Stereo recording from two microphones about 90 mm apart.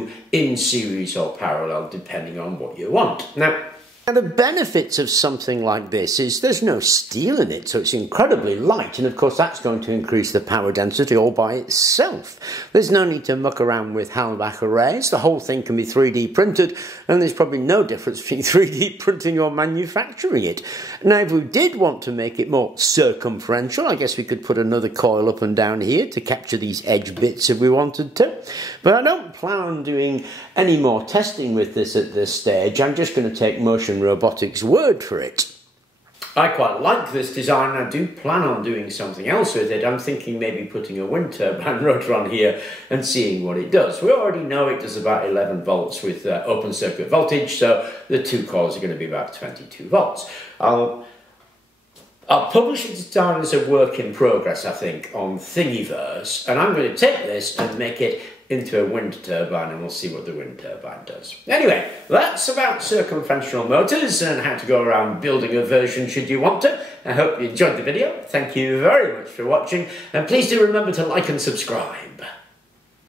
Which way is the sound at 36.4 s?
5° left (ahead or behind).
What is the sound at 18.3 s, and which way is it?
Speech, 35° right (ahead or behind).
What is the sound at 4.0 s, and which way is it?
Speech, 40° right (ahead or behind).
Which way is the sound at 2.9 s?
Centre (ahead or behind).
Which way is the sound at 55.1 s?
5° right (ahead or behind).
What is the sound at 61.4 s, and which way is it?
Speech, centre (ahead or behind).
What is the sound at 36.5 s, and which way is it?
Speech, centre (ahead or behind).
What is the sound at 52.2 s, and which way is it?
Speech, centre (ahead or behind).